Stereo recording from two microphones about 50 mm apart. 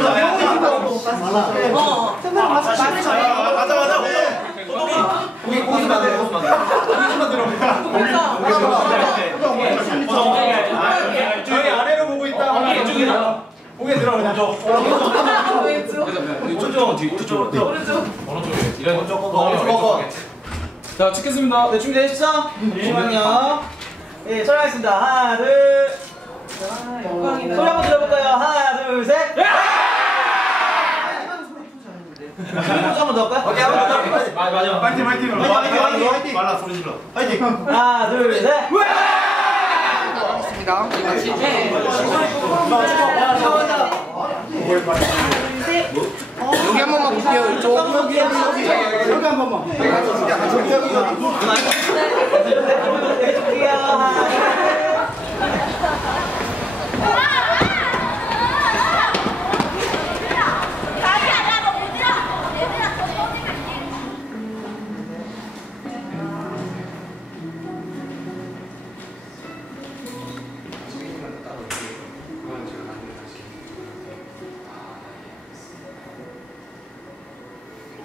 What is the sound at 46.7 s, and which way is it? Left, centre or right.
A man's voice, right.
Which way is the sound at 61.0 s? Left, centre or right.
Left.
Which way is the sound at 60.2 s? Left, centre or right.
Left.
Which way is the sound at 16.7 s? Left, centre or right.
Centre.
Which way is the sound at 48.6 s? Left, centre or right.
Centre.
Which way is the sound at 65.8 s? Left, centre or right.
Centre.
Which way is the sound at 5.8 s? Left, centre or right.
Centre.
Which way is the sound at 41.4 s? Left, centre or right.
Right.